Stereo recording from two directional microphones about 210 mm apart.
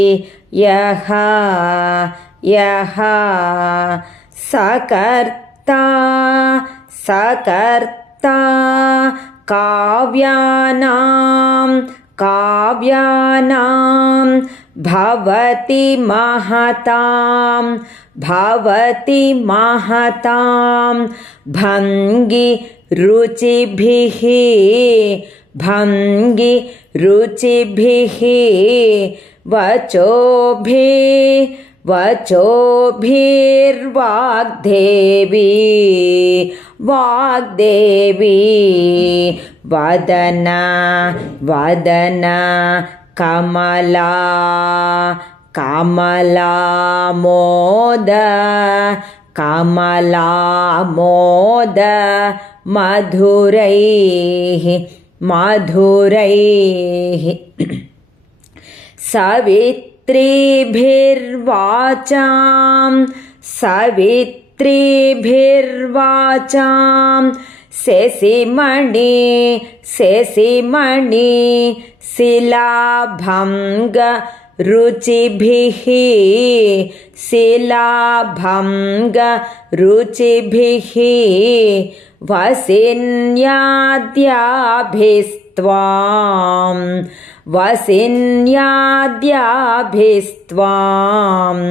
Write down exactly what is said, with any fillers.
यः यः सकर्ता सकर्ता काव्यानां काव्यानां भवति महतां भवति महतां भङ्गि रुचिभिः भङ्गि रुचिभिः वचोभिः वचोभिर्वाग्देवी वाग्देवी वदन वदन कमला कमला मोद कमला मोद मधुरैः मधुरैः सवित्रीभिर्वाचां सवित्रीभिर्वाचां शशिमणि शशिमणि शिलाभङ्ग रुचिभिः शिलाभङ्ग रुचिभिः वसिन्याद्याभिस्त्वां वसिन्याद्याभिस्त्वां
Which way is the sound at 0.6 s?
5° right (ahead or behind).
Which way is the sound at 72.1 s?
5° right (ahead or behind).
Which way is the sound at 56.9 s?
5° right (ahead or behind).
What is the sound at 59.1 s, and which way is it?
A woman's voice, 5° right (ahead or behind).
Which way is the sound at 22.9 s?
5° right (ahead or behind).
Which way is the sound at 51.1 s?
Centre (ahead or behind).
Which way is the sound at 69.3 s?
5° right (ahead or behind).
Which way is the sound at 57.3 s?
5° right (ahead or behind).